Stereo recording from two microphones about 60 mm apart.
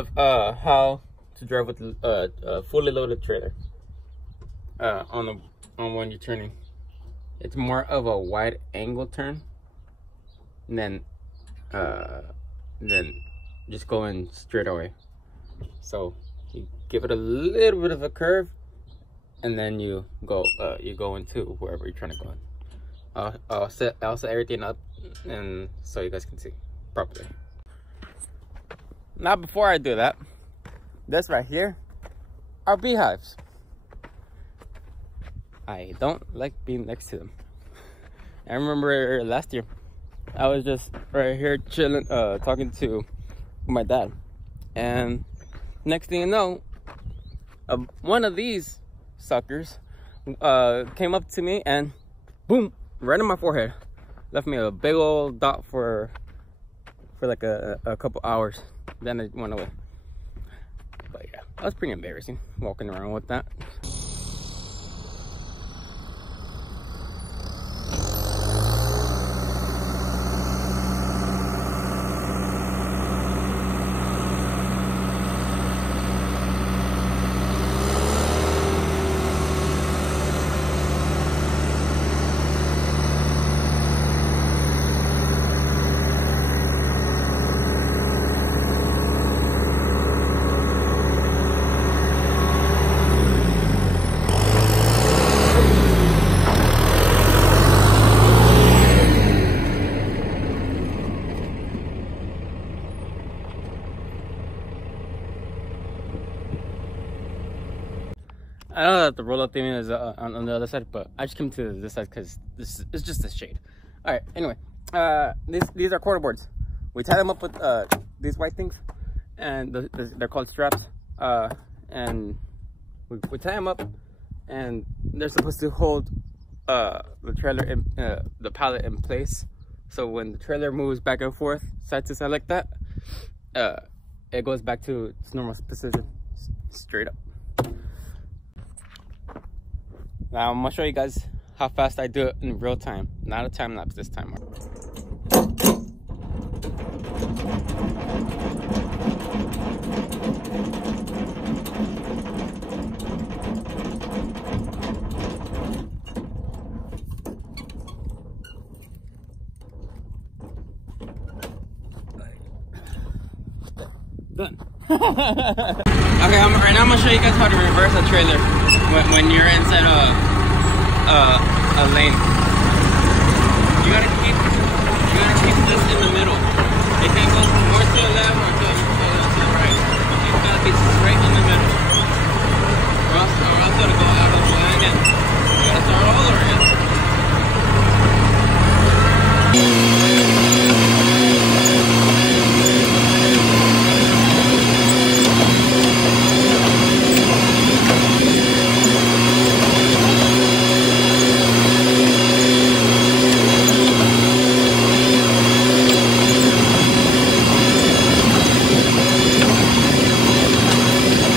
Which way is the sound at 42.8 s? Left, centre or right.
Centre.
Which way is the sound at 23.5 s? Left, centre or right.
Centre.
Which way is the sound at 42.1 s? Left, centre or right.
Left.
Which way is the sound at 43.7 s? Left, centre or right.
Left.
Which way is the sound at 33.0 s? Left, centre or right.
Right.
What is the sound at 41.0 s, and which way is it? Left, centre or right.
Speech, centre.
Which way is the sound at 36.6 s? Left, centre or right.
Centre.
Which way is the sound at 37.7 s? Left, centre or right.
Centre.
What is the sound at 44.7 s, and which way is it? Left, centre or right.
Speech, centre.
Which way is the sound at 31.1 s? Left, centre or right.
Right.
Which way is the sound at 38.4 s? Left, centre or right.
Centre.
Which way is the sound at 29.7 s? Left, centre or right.
Centre.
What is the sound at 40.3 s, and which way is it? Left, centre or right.
Speech, left.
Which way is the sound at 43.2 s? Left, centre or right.
Left.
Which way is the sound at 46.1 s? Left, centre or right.
Centre.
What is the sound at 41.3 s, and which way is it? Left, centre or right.
Speech, centre.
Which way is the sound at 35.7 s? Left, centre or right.
Centre.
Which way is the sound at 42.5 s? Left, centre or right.
Centre.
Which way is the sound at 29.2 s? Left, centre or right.
Right.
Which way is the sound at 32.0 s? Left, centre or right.
Right.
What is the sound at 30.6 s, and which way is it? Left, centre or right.
Basketball bounce, centre.